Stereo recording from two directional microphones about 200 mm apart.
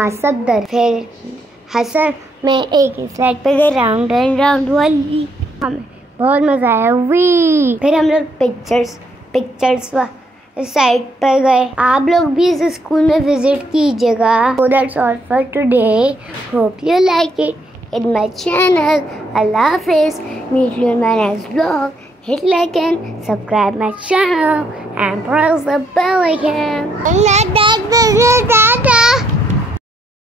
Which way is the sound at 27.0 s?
35° right (ahead or behind).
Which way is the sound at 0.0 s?
15° right (ahead or behind).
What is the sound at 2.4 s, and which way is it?
A child's voice, 20° right (ahead or behind).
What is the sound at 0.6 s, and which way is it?
A woman's voice, centre (ahead or behind).